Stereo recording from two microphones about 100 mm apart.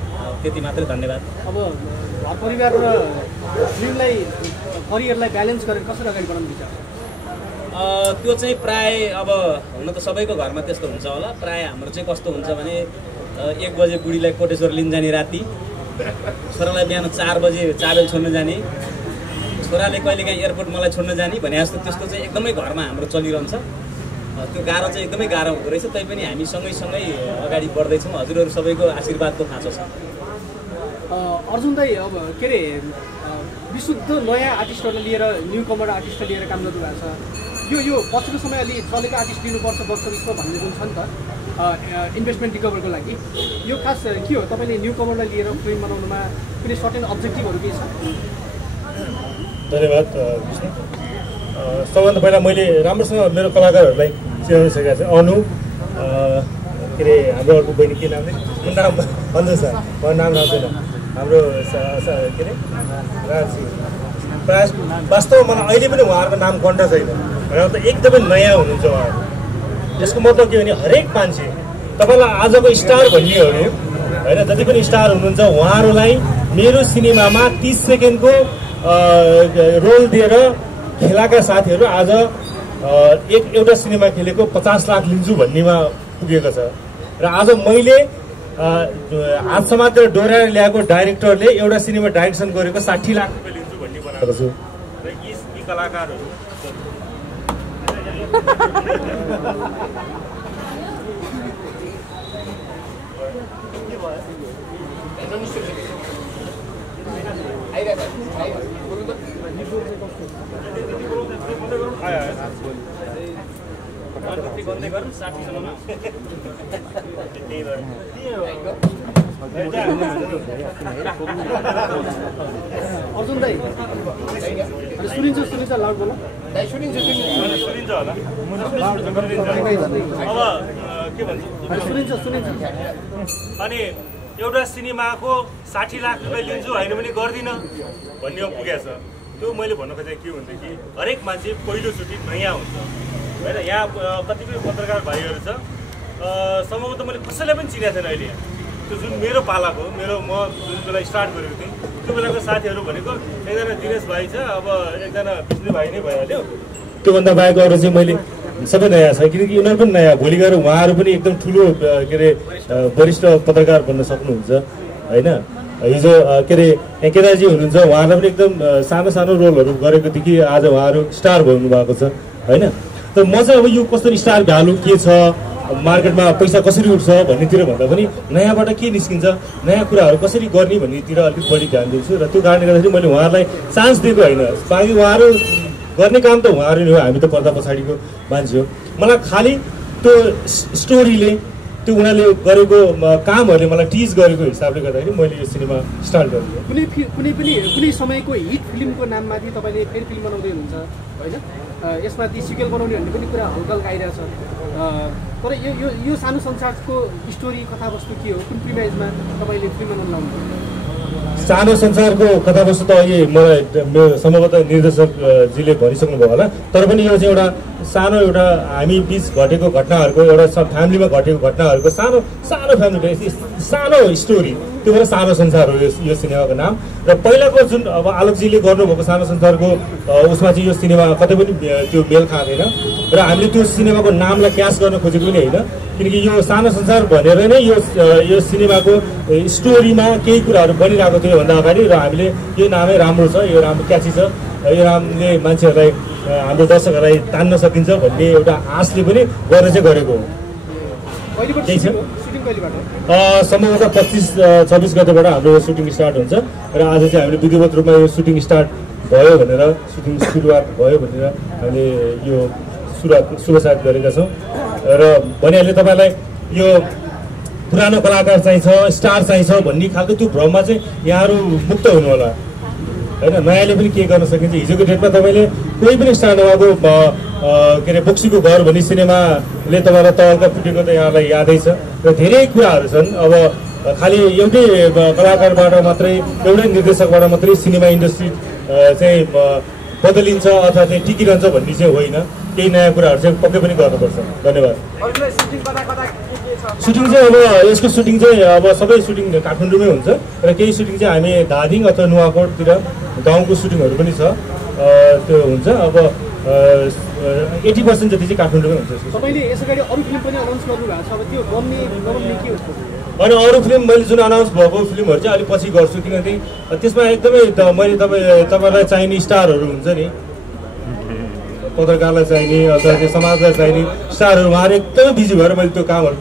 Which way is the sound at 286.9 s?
10° right (ahead or behind).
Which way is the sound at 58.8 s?
30° right (ahead or behind).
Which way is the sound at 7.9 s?
10° right (ahead or behind).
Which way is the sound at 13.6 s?
15° right (ahead or behind).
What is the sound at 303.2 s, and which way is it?
A man's voice, 10° right (ahead or behind).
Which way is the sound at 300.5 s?
10° right (ahead or behind).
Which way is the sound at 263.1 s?
10° right (ahead or behind).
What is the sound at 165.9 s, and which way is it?
A man's voice, 10° right (ahead or behind).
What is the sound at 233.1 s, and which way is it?
A man's voice, 15° right (ahead or behind).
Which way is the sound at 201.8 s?
40° left (ahead or behind).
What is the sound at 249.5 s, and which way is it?
A man's voice, 10° right (ahead or behind).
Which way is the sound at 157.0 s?
15° right (ahead or behind).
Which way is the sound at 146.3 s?
Centre (ahead or behind).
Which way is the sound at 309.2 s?
40° left (ahead or behind).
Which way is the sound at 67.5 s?
25° right (ahead or behind).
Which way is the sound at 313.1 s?
10° right (ahead or behind).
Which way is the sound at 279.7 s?
10° right (ahead or behind).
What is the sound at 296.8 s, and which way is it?
A man's voice, 10° right (ahead or behind).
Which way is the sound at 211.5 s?
15° right (ahead or behind).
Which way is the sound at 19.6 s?
15° right (ahead or behind).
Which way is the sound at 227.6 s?
10° right (ahead or behind).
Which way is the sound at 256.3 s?
10° right (ahead or behind).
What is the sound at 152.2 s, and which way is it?
Speech, centre (ahead or behind).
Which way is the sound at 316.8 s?
10° right (ahead or behind).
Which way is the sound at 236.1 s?
10° right (ahead or behind).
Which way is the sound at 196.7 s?
40° left (ahead or behind).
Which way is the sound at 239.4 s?
15° right (ahead or behind).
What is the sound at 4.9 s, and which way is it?
Speech, 40° left (ahead or behind).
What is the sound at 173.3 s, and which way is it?
A man's voice, 10° right (ahead or behind).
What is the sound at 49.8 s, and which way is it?
A man's voice, 15° right (ahead or behind).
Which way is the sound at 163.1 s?
15° right (ahead or behind).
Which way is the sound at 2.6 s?
45° left (ahead or behind).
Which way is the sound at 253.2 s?
15° right (ahead or behind).